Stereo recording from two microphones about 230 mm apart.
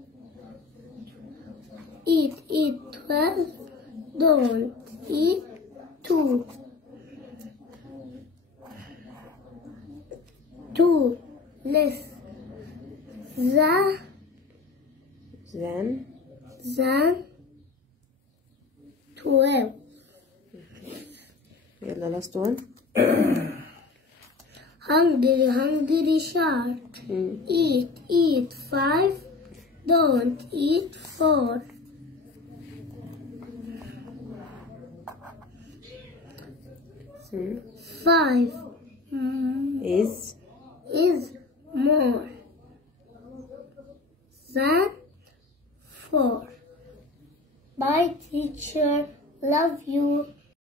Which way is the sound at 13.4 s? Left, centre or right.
Right.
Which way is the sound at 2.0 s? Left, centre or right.
Right.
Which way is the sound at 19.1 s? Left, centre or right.
Right.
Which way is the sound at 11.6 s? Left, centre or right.
Right.